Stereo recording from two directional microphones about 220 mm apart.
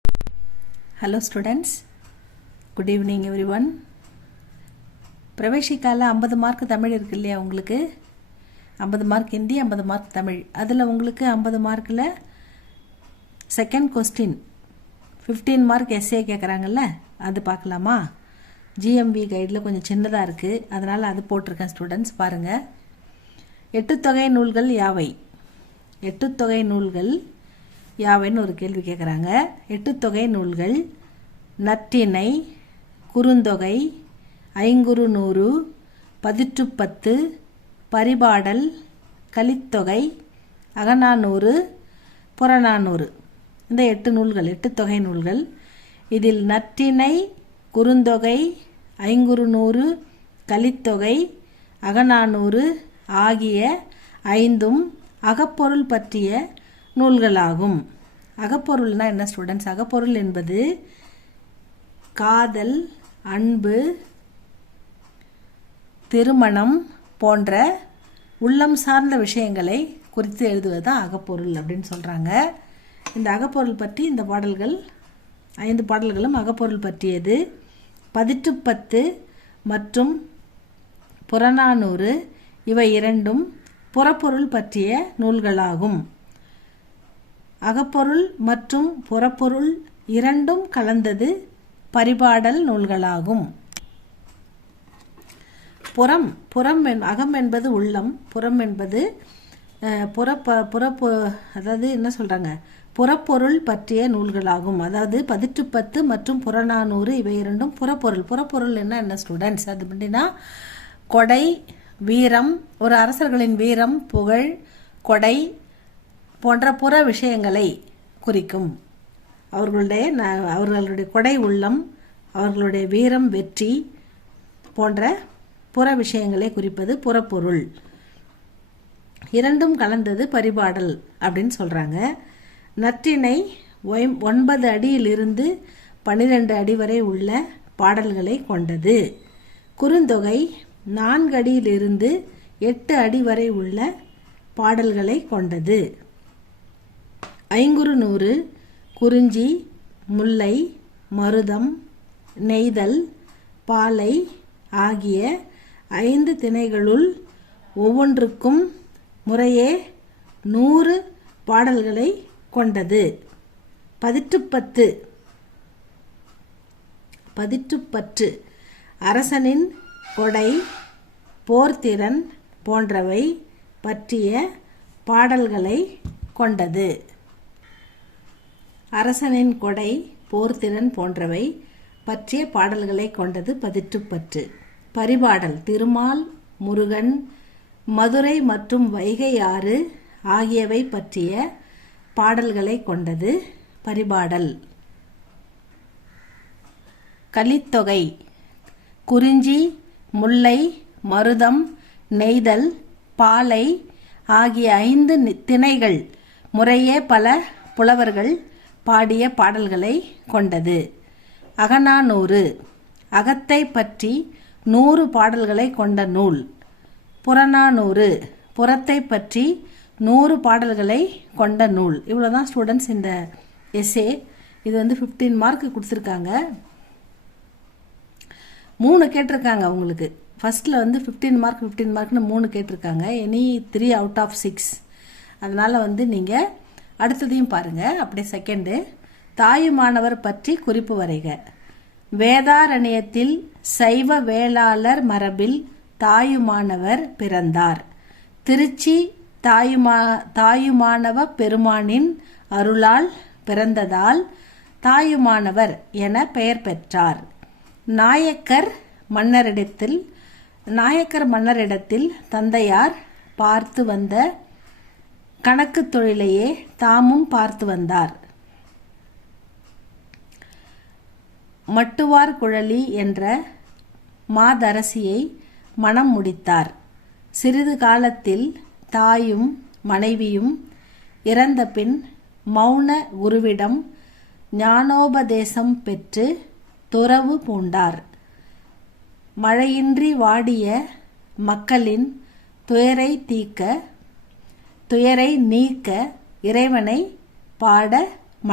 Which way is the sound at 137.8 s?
40° left (ahead or behind).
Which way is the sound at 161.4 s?
40° left (ahead or behind).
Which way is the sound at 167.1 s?
40° left (ahead or behind).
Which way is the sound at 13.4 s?
45° left (ahead or behind).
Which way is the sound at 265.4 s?
40° left (ahead or behind).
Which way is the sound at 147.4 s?
40° left (ahead or behind).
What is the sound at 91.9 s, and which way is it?
Speech, 45° left (ahead or behind).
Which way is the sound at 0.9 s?
50° left (ahead or behind).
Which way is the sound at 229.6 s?
45° left (ahead or behind).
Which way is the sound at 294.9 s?
35° left (ahead or behind).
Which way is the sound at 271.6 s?
40° left (ahead or behind).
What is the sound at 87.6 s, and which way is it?
Speech, 40° left (ahead or behind).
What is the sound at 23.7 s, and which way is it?
A woman's voice, 45° left (ahead or behind).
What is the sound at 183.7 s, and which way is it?
A woman's voice, 40° left (ahead or behind).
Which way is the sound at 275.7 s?
40° left (ahead or behind).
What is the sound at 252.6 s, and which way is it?
A woman's voice, 40° left (ahead or behind).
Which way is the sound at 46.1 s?
45° left (ahead or behind).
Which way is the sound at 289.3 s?
40° left (ahead or behind).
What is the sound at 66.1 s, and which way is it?
A woman's voice, 45° left (ahead or behind).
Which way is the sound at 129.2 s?
45° left (ahead or behind).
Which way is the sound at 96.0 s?
45° left (ahead or behind).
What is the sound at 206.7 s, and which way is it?
A woman's voice, 45° left (ahead or behind).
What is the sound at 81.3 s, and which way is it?
Speech, 40° left (ahead or behind).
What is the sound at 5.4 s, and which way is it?
Speech, 45° left (ahead or behind).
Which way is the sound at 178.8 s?
40° left (ahead or behind).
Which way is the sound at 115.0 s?
45° left (ahead or behind).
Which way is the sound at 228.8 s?
45° left (ahead or behind).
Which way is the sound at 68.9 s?
50° left (ahead or behind).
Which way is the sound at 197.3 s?
45° left (ahead or behind).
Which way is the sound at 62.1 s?
45° left (ahead or behind).